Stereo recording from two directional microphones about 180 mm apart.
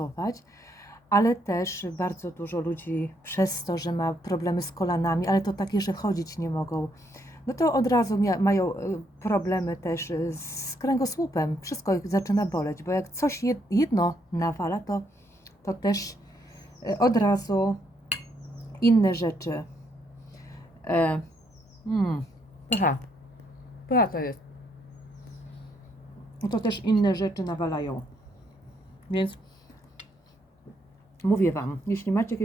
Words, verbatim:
ale też bardzo dużo ludzi przez to, że ma problemy z kolanami, ale to takie, że chodzić nie mogą, no to od razu mają problemy też z kręgosłupem. Wszystko ich zaczyna boleć, bo jak coś jedno nawala, to, to też od razu inne rzeczy. E, hmm, aha, aha, to jest. To też inne rzeczy nawalają. Więc mówię Wam, jeśli macie jakieś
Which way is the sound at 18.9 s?
15° left (ahead or behind).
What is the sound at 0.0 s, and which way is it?
A woman's voice, 20° left (ahead or behind).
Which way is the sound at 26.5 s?
25° left (ahead or behind).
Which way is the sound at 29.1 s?
30° left (ahead or behind).